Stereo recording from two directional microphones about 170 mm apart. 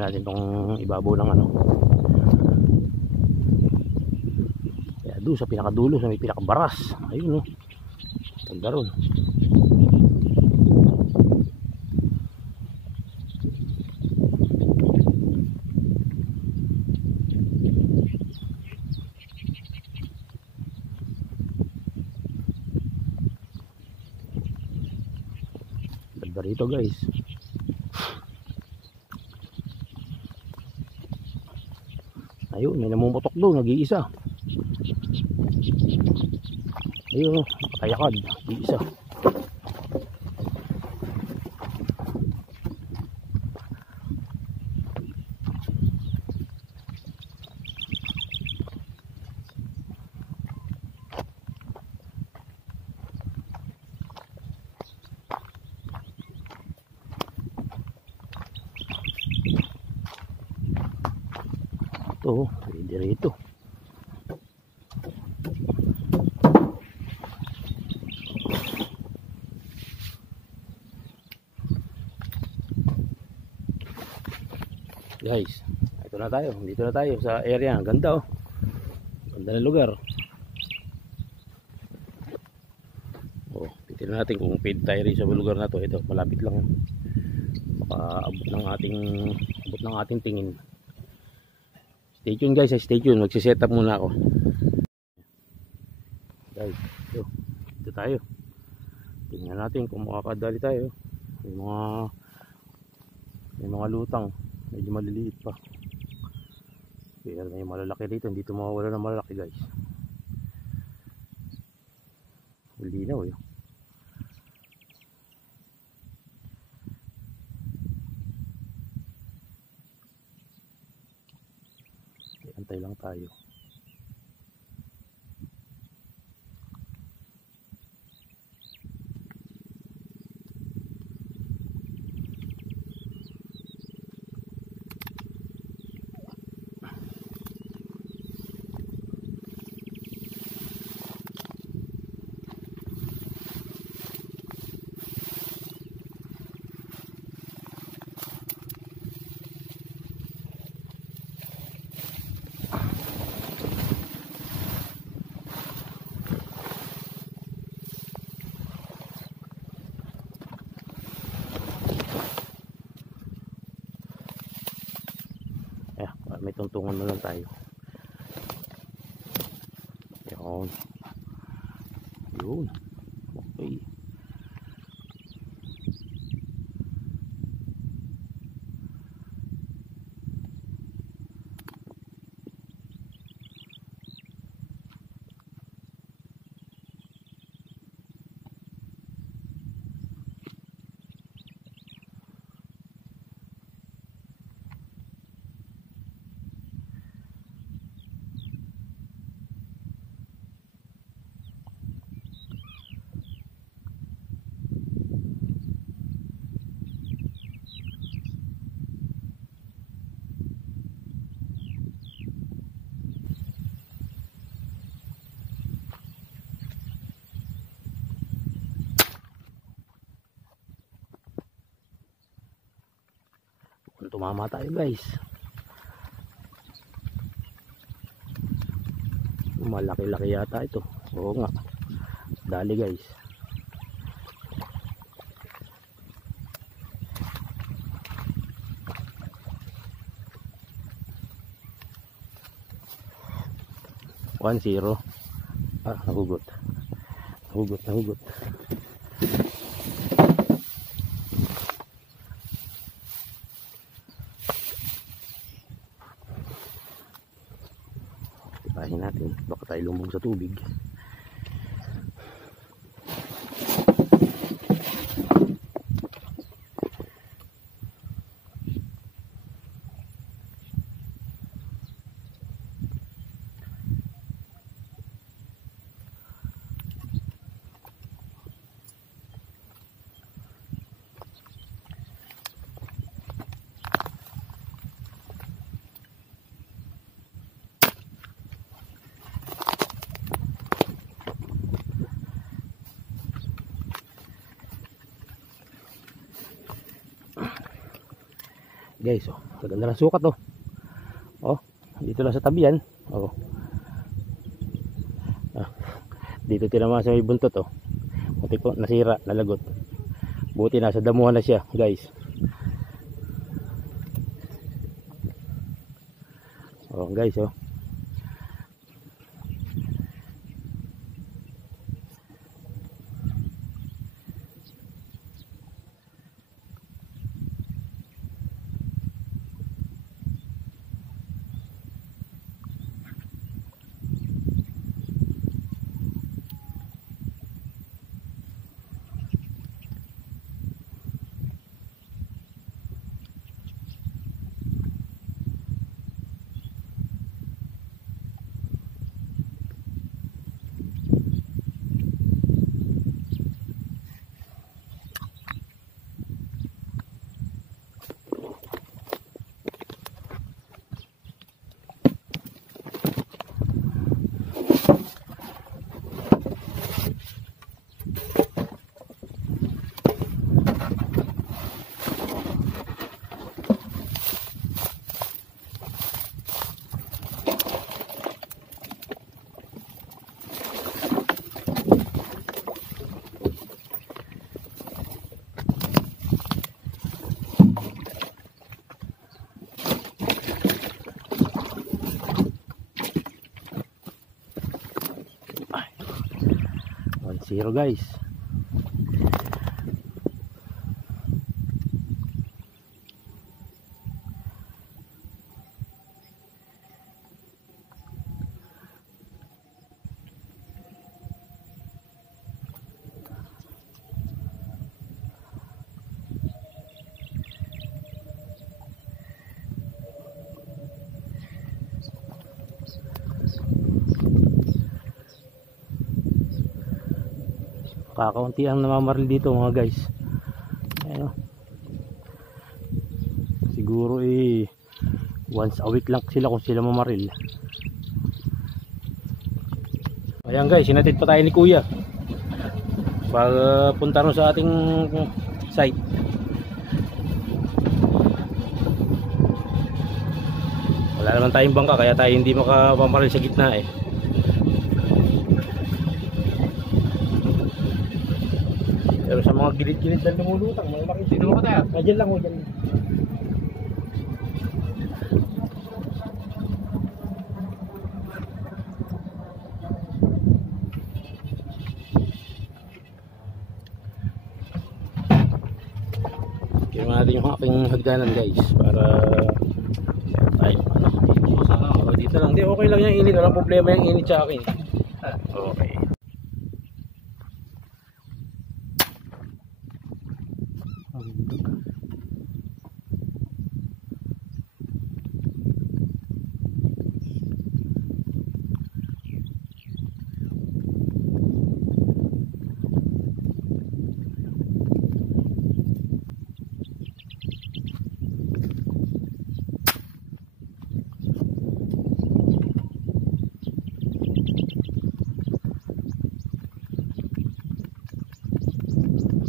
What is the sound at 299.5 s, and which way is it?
Speech, 10° right (ahead or behind).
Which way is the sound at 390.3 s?
55° right (ahead or behind).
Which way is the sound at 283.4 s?
15° right (ahead or behind).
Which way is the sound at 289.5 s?
20° right (ahead or behind).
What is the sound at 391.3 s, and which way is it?
Boat, 30° right (ahead or behind).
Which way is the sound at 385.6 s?
10° right (ahead or behind).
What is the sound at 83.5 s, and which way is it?
Speech, 5° right (ahead or behind).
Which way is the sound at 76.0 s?
15° right (ahead or behind).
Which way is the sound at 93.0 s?
5° right (ahead or behind).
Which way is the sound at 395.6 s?
10° right (ahead or behind).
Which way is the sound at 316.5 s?
10° right (ahead or behind).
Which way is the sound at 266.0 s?
35° right (ahead or behind).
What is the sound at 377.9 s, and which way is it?
Clip-clop, 35° right (ahead or behind).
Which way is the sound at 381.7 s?
30° right (ahead or behind).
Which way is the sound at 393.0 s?
55° right (ahead or behind).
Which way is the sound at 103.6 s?
10° right (ahead or behind).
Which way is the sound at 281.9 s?
10° right (ahead or behind).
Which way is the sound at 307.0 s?
10° right (ahead or behind).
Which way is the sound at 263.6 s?
40° right (ahead or behind).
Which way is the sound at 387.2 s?
30° right (ahead or behind).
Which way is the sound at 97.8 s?
5° right (ahead or behind).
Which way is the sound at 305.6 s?
5° right (ahead or behind).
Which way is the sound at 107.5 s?
10° right (ahead or behind).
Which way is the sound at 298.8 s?
5° right (ahead or behind).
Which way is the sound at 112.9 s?
5° right (ahead or behind).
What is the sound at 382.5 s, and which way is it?
Rowboat, 50° right (ahead or behind).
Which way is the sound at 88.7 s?
20° left (ahead or behind).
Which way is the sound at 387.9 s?
50° right (ahead or behind).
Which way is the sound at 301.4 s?
5° right (ahead or behind).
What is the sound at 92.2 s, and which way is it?
Speech, 30° left (ahead or behind).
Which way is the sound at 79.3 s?
50° left (ahead or behind).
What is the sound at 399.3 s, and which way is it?
Horse, 5° right (ahead or behind).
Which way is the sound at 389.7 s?
30° right (ahead or behind).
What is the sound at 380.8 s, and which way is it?
Boat, 30° right (ahead or behind).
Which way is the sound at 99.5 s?
5° right (ahead or behind).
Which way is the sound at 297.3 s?
5° right (ahead or behind).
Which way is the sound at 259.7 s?
10° right (ahead or behind).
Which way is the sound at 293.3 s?
5° right (ahead or behind).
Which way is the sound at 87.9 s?
20° left (ahead or behind).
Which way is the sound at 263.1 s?
25° right (ahead or behind).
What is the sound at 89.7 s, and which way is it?
Speech, 25° left (ahead or behind).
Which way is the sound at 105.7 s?
50° left (ahead or behind).